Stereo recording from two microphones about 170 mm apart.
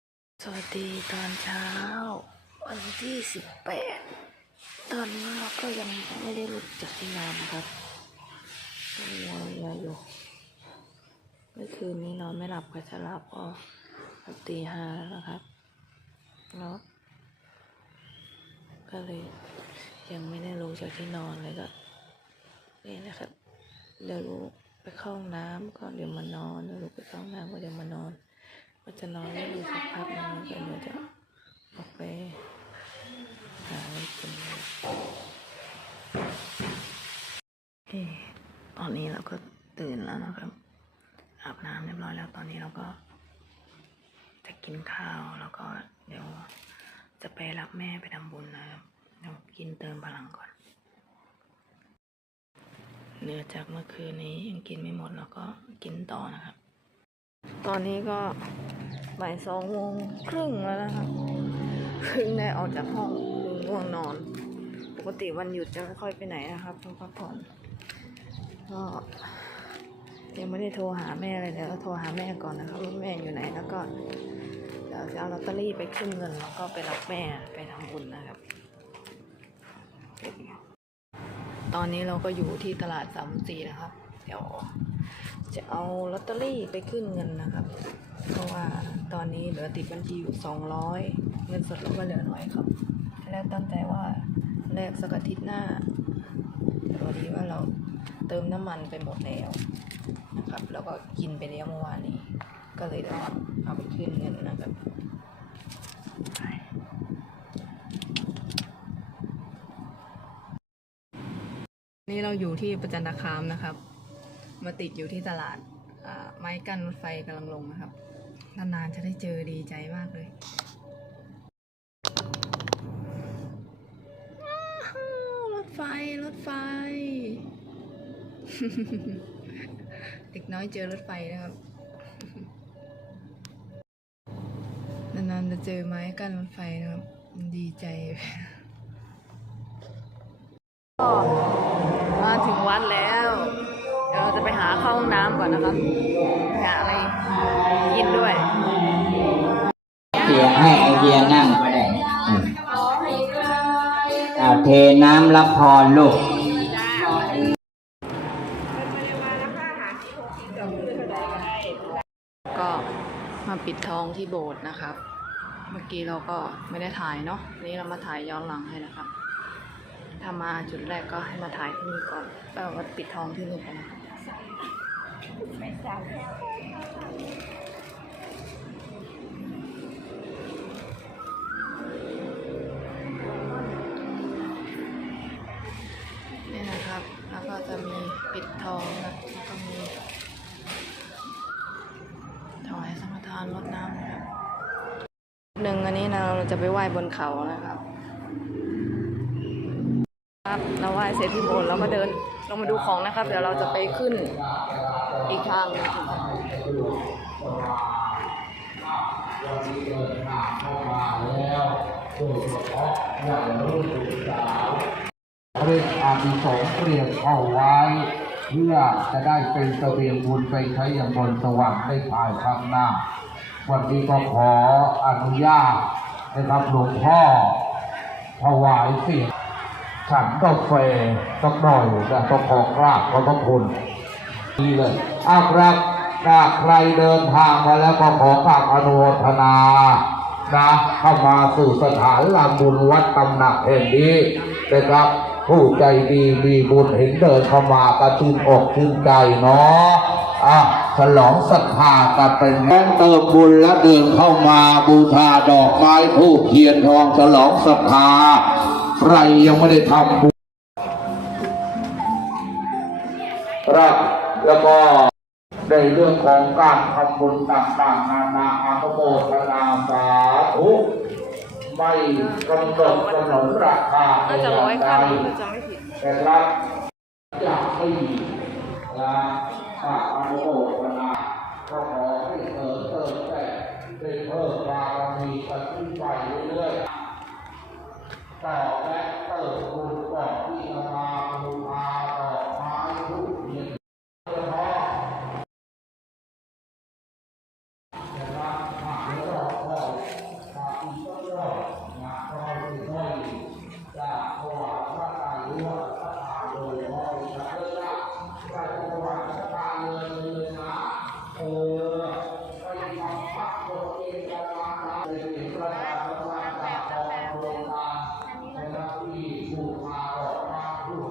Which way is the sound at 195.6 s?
5° right (ahead or behind).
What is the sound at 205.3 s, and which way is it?
Speech, 20° left (ahead or behind).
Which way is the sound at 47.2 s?
10° left (ahead or behind).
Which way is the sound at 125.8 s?
Centre (ahead or behind).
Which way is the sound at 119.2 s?
5° left (ahead or behind).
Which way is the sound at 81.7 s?
10° left (ahead or behind).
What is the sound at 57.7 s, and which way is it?
Speech, 10° left (ahead or behind).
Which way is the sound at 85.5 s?
5° left (ahead or behind).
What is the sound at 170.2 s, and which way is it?
A woman's voice, centre (ahead or behind).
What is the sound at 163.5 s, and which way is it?
A woman's voice, 5° left (ahead or behind).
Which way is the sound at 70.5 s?
10° left (ahead or behind).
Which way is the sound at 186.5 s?
Centre (ahead or behind).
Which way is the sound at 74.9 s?
20° left (ahead or behind).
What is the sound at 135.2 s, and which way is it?
Speech, centre (ahead or behind).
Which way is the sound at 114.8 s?
10° left (ahead or behind).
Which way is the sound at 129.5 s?
5° left (ahead or behind).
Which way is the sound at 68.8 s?
20° left (ahead or behind).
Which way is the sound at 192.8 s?
Centre (ahead or behind).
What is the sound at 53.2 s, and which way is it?
Speech, 5° right (ahead or behind).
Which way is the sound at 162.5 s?
Centre (ahead or behind).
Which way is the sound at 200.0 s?
Centre (ahead or behind).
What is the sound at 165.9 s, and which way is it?
A woman's voice, centre (ahead or behind).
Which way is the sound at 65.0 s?
10° left (ahead or behind).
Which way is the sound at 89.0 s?
10° left (ahead or behind).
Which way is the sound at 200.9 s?
10° left (ahead or behind).